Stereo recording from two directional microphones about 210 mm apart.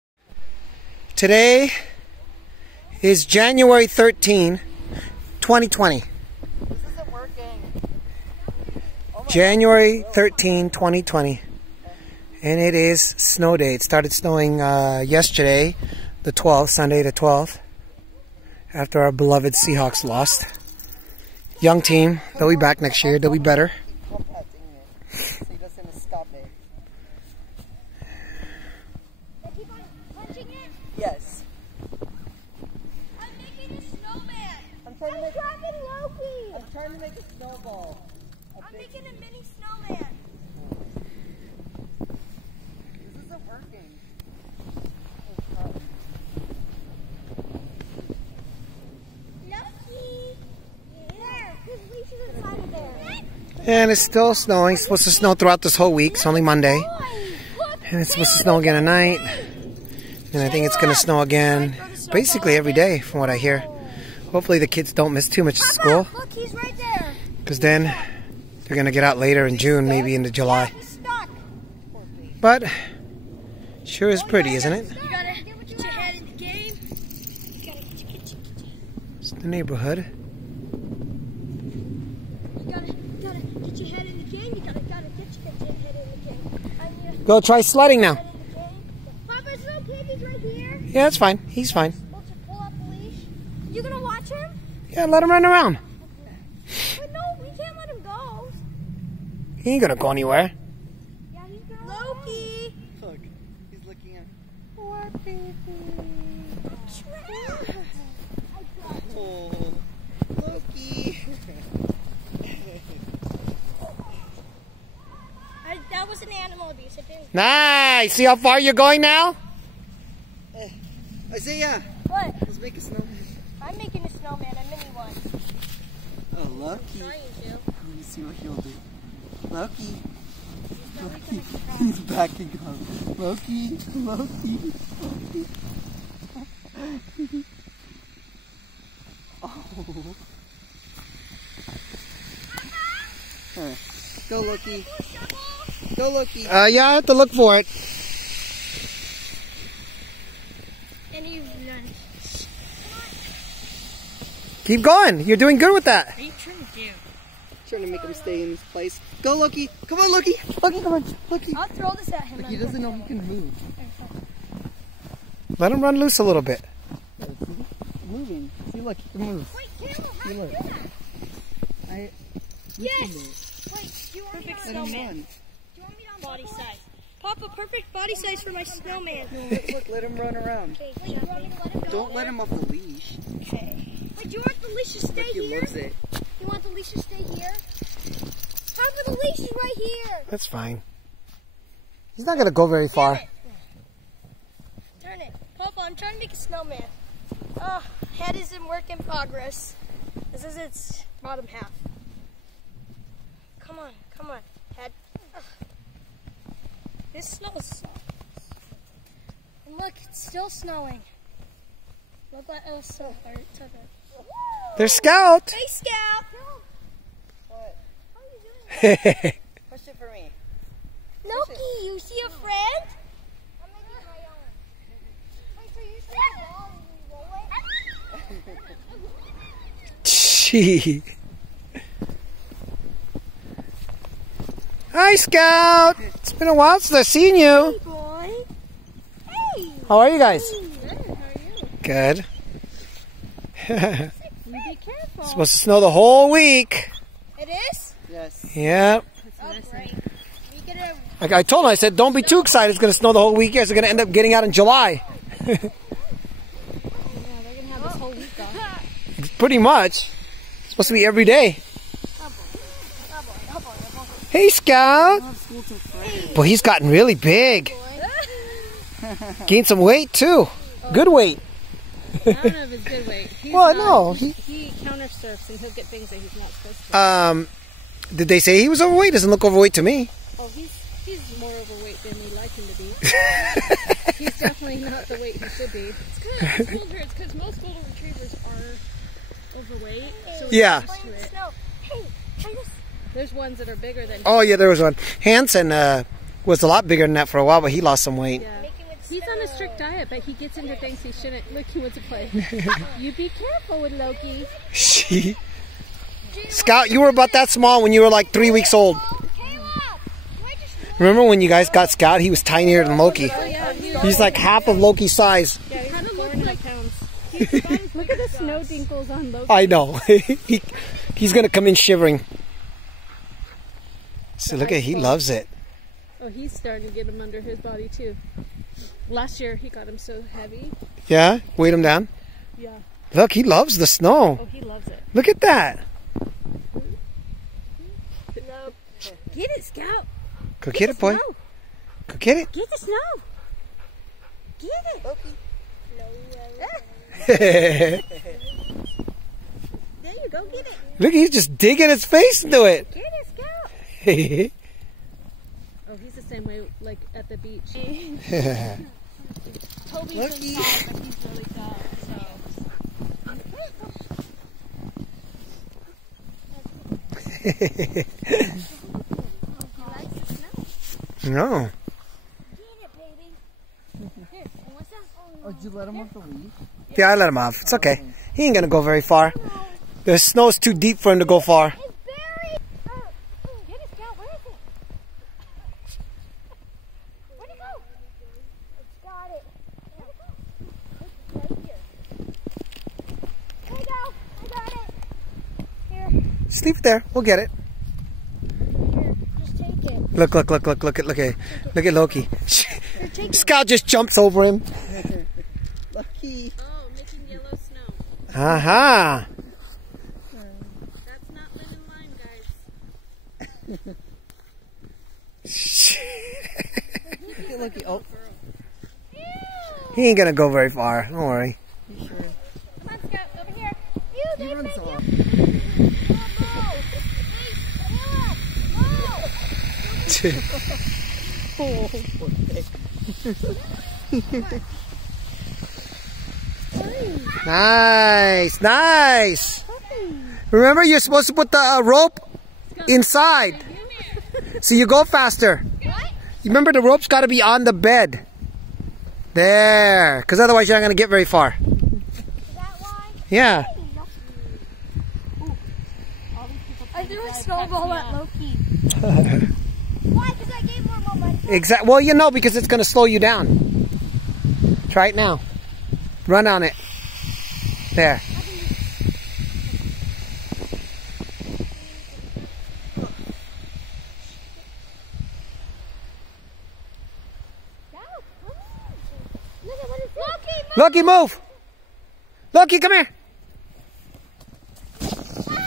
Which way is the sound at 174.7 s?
35° right (ahead or behind).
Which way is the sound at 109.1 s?
55° right (ahead or behind).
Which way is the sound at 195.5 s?
60° right (ahead or behind).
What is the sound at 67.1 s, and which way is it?
Gasp, 5° right (ahead or behind).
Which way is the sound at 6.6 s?
5° right (ahead or behind).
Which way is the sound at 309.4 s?
25° right (ahead or behind).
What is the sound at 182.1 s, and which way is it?
Speech, 55° right (ahead or behind).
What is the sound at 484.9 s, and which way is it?
Honk, 5° right (ahead or behind).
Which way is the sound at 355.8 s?
55° left (ahead or behind).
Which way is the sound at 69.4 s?
Centre (ahead or behind).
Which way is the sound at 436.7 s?
45° right (ahead or behind).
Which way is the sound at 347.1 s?
5° right (ahead or behind).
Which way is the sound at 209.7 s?
40° right (ahead or behind).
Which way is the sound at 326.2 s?
55° left (ahead or behind).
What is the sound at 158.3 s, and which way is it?
Speech, 40° right (ahead or behind).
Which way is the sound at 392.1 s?
35° left (ahead or behind).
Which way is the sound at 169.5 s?
55° right (ahead or behind).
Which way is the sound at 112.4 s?
35° right (ahead or behind).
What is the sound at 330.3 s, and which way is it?
Speech, 45° left (ahead or behind).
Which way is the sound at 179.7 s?
45° right (ahead or behind).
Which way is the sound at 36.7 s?
35° right (ahead or behind).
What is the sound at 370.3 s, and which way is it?
Dog, centre (ahead or behind).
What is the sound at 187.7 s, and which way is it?
Horse, centre (ahead or behind).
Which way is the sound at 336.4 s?
15° left (ahead or behind).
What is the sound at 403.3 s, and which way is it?
Speech, 5° right (ahead or behind).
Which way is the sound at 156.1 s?
55° right (ahead or behind).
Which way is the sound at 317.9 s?
15° left (ahead or behind).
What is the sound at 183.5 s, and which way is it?
Speech, 35° right (ahead or behind).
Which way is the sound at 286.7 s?
50° left (ahead or behind).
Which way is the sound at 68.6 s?
Centre (ahead or behind).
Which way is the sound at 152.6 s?
30° right (ahead or behind).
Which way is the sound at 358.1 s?
Centre (ahead or behind).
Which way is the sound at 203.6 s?
Centre (ahead or behind).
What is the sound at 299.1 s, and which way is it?
Speech, 55° left (ahead or behind).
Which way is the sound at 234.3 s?
5° right (ahead or behind).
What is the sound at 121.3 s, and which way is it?
Speech, 50° right (ahead or behind).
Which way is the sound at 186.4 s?
55° right (ahead or behind).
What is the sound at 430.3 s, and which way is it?
Speech, 45° right (ahead or behind).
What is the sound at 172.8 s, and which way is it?
Speech, 35° right (ahead or behind).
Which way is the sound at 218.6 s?
Centre (ahead or behind).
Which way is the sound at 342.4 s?
60° left (ahead or behind).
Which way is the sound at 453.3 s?
Centre (ahead or behind).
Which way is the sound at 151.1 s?
55° right (ahead or behind).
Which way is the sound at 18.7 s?
10° right (ahead or behind).